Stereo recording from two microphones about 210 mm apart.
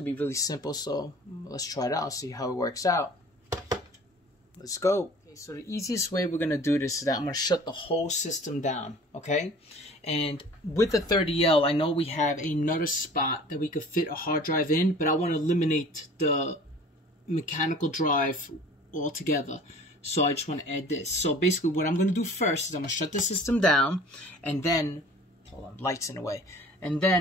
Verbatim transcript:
Be really simple, so let's try it out and see how it works out. Let's go. Okay, so the easiest way we're gonna do this is that I'm gonna shut the whole system down, okay? And with the thirty L, I know we have another spot that we could fit a hard drive in, but I want to eliminate the mechanical drive altogether. So I just want to add this. So basically what I'm gonna do first is I'm gonna shut the system down, and then hold on, lights in the way, and then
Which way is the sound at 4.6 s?
15° left (ahead or behind).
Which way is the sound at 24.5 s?
15° left (ahead or behind).